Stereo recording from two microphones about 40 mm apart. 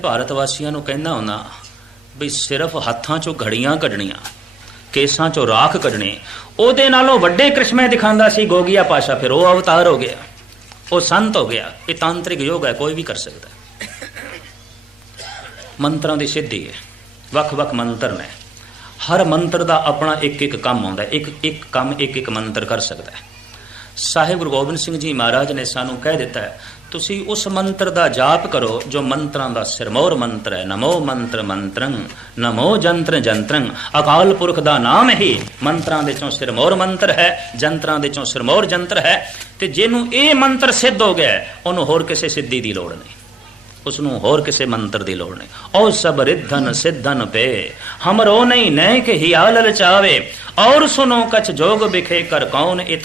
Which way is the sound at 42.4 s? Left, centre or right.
Centre.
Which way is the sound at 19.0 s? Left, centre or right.
Left.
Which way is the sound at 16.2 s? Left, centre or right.
Left.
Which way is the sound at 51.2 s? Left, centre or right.
Left.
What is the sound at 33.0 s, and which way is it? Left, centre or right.
A man's voice, left.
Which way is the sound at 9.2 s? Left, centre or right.
Left.